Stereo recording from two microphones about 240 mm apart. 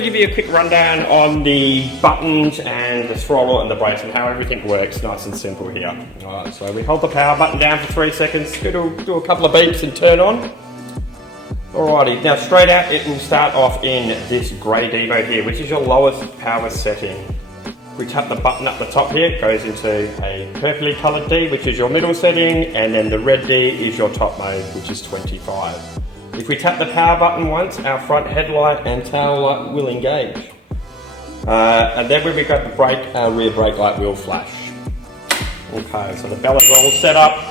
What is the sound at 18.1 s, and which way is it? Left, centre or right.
Speech, centre.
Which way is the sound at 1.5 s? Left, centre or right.
Centre.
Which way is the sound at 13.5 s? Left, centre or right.
Centre.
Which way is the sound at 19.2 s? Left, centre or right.
Centre.